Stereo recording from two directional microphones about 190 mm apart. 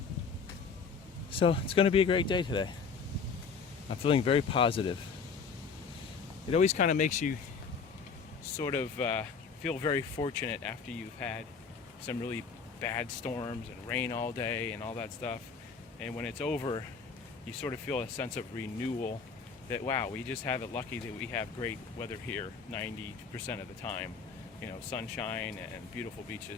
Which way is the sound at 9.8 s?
25° left (ahead or behind).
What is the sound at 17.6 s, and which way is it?
Speech, 5° left (ahead or behind).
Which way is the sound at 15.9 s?
5° left (ahead or behind).